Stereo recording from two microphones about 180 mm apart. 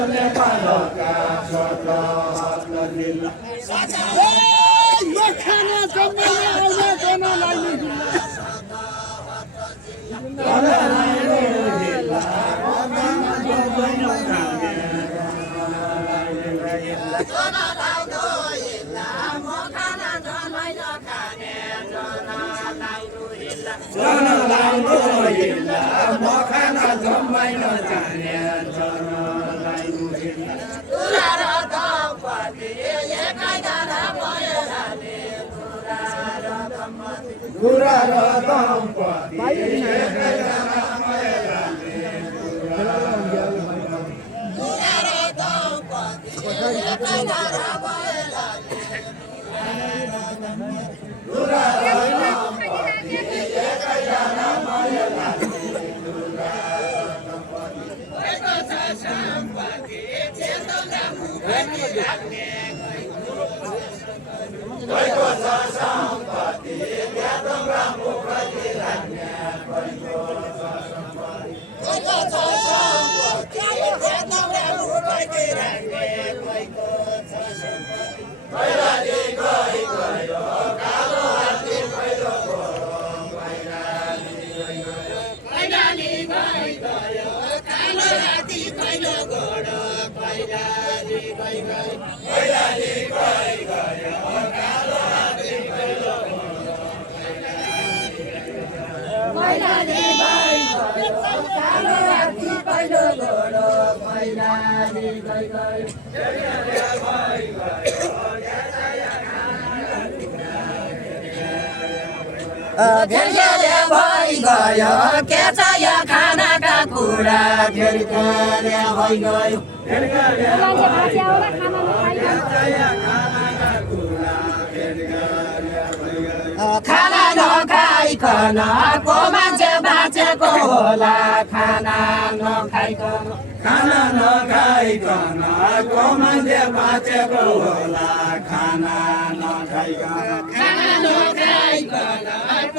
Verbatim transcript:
धेरै भइगयो के छ यो खानाका कुरा धेरै भइगयो खाना नखाइकन को मान्छे बाँचेको होला खाना नखाइकन खाना नखाइकन को मान्छे बाँचेको होला खाना नखाइकन खाना नखाइकन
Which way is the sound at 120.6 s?
25° right (ahead or behind).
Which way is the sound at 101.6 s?
45° right (ahead or behind).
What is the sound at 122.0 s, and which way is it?
Chant, 55° right (ahead or behind).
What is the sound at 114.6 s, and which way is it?
Chant, 20° right (ahead or behind).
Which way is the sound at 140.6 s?
65° left (ahead or behind).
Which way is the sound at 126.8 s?
5° left (ahead or behind).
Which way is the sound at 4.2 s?
40° right (ahead or behind).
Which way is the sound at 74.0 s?
40° left (ahead or behind).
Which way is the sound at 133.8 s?
70° right (ahead or behind).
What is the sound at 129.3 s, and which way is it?
Choir, 5° right (ahead or behind).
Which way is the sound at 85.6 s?
65° left (ahead or behind).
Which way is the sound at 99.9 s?
35° left (ahead or behind).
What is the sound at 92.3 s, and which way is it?
Battle cry, 45° left (ahead or behind).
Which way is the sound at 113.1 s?
25° right (ahead or behind).